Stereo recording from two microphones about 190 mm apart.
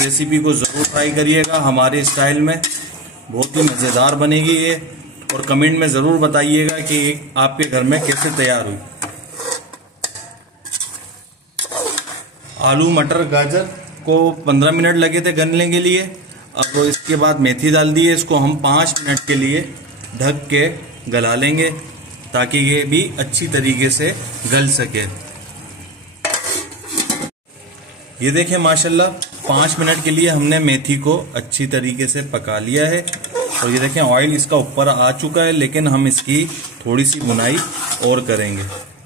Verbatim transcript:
Recipe को ज़रूर try करिएगा हमारे स्टाइल में, बहुत ही मज़ेदार बनेगी ये। और कमेंट में ज़रूर बताइएगा कि आपके घर में कैसे तैयार हुई। आलू मटर गाजर को पंद्रह मिनट लगे थे गलने के लिए। अब इसके बाद मेथी डाल दी है, इसको हम पाँच मिनट के लिए ढक के गला लेंगे ताकि ये भी अच्छी तरीके से गल सके। ये देखें माशाल्लाह पाँच मिनट के लिए हमने मेथी को अच्छी तरीके से पका लिया है। और ये देखें ऑयल इसका ऊपर आ चुका है, लेकिन हम इसकी थोड़ी सी भुनाई और करेंगे।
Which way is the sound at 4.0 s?
75° right (ahead or behind).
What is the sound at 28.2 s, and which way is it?
A man's voice, 65° right (ahead or behind).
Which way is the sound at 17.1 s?
75° right (ahead or behind).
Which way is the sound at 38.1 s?
70° right (ahead or behind).